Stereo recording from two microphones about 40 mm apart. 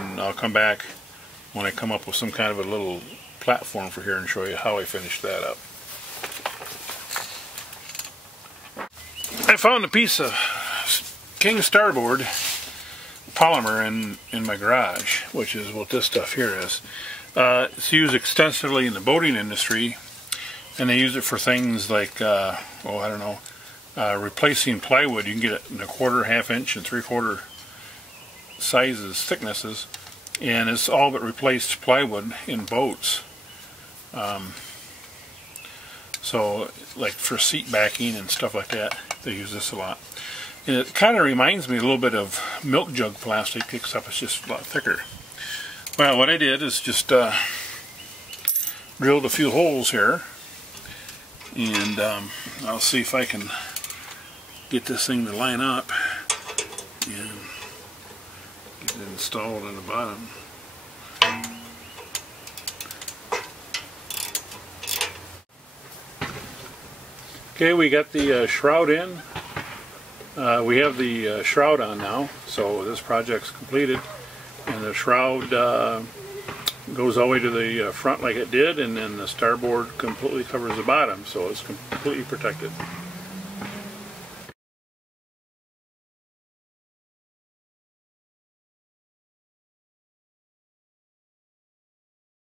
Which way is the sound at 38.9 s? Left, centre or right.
Centre.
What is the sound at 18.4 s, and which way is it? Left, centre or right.
Speech, centre.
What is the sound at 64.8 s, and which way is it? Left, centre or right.
Tick-tock, centre.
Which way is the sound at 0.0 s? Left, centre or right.
Centre.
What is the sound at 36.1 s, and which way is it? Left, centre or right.
Speech, centre.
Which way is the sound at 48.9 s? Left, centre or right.
Centre.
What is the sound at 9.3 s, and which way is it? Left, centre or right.
Speech, centre.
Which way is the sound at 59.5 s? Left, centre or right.
Centre.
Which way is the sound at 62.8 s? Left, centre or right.
Centre.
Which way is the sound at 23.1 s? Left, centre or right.
Left.